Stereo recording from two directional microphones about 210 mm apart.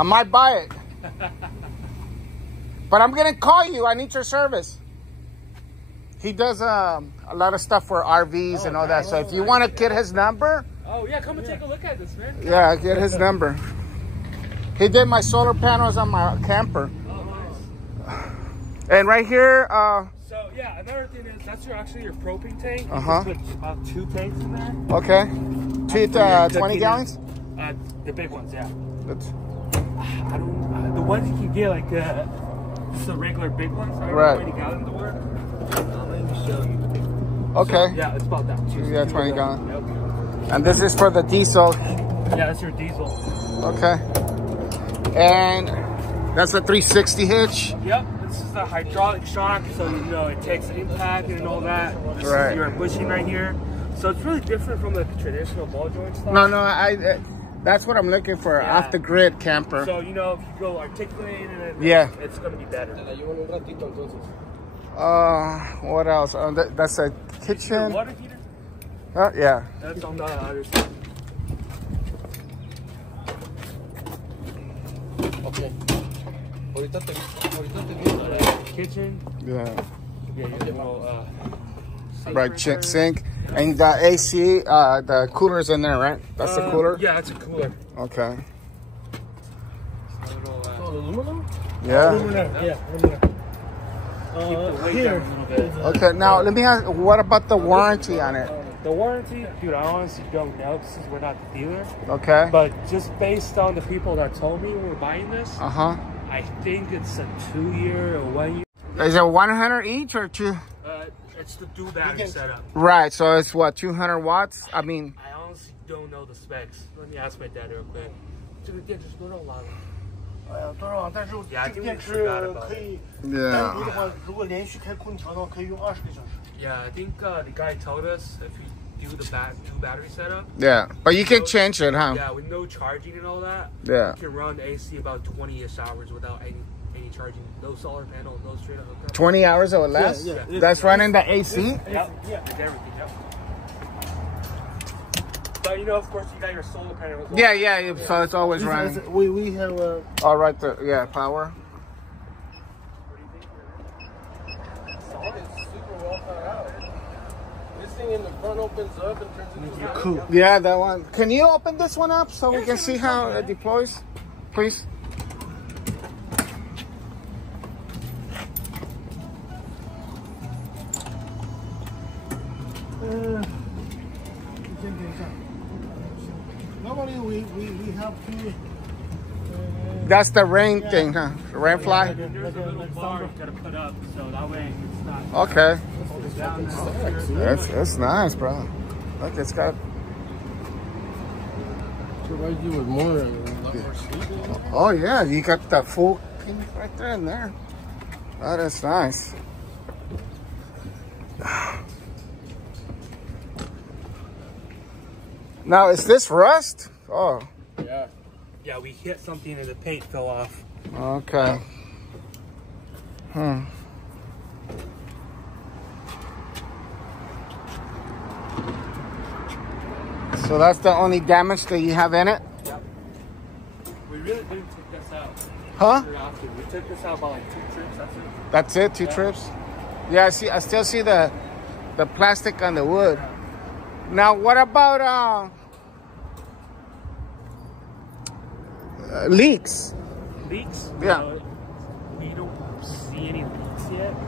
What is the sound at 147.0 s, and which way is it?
A man's voice, 10° right (ahead or behind).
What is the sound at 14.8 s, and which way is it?
Speech, 25° right (ahead or behind).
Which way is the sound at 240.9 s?
5° right (ahead or behind).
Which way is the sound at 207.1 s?
15° right (ahead or behind).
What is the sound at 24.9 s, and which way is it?
Speech, 10° right (ahead or behind).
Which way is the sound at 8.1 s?
Centre (ahead or behind).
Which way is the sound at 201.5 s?
10° right (ahead or behind).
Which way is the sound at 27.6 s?
45° right (ahead or behind).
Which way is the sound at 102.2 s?
Centre (ahead or behind).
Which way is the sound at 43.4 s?
Centre (ahead or behind).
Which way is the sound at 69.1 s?
10° right (ahead or behind).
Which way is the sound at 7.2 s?
20° right (ahead or behind).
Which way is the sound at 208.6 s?
45° right (ahead or behind).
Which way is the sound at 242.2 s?
25° left (ahead or behind).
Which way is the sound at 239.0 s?
Centre (ahead or behind).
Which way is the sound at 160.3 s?
10° left (ahead or behind).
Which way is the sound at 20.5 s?
45° right (ahead or behind).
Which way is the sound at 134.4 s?
25° left (ahead or behind).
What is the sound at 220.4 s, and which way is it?
Speech, centre (ahead or behind).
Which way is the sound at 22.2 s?
55° right (ahead or behind).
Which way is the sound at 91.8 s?
15° right (ahead or behind).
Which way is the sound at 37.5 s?
5° right (ahead or behind).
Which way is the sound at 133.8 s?
10° left (ahead or behind).